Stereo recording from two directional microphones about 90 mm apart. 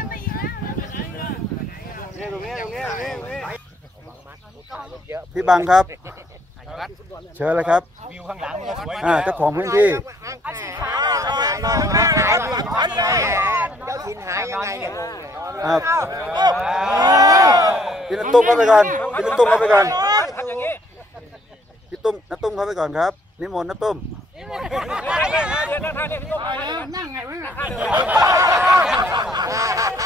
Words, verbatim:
พี่บังครับเชิญเลยครับวิวข้างหลังมันก็สวยอ่าเจ้าของพื้นที่เจ้าถิ่นหายยังไงเนี่ยอ่าพี่น้าตุ้มเข้าไปก่อนพี่น้าตุ้มเข้าไปก่อนพี่ตุ้มน้าตุ้มเข้าไปก่อนครับนิมนต์น้าตุ้มนั่งไงวะ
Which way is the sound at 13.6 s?
15° right (ahead or behind).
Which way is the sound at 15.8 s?
30° right (ahead or behind).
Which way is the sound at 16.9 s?
45° right (ahead or behind).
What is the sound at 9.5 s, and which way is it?
Speech, 35° right (ahead or behind).